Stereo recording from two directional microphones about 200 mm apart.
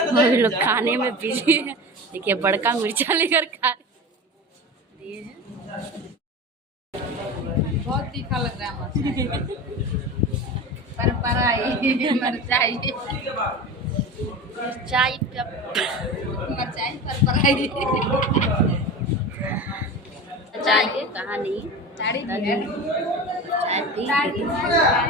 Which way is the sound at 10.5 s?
30° right (ahead or behind).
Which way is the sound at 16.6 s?
45° left (ahead or behind).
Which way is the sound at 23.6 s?
30° right (ahead or behind).